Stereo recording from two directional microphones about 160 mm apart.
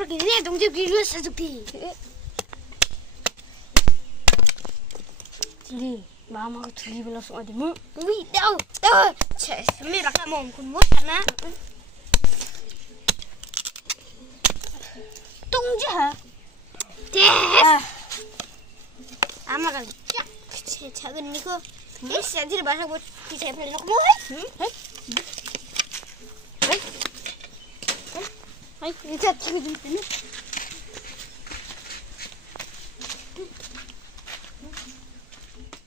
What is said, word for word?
给那东西给热死就给。Jadi, mama tu di belah semua demo. Wih, dah, dah. Cek, semua nak mau kun buat mana? Tunggu ha. Yes. Ama kan. Cek, cek ni ko. Ni sedih bahasa buat cek pelak nak mau. Hei. Hei. Hei, ni cek cek ni ni.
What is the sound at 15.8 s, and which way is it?
Speech, 15° left (ahead or behind).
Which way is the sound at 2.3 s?
5° right (ahead or behind).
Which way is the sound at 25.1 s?
35° right (ahead or behind).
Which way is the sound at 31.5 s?
75° left (ahead or behind).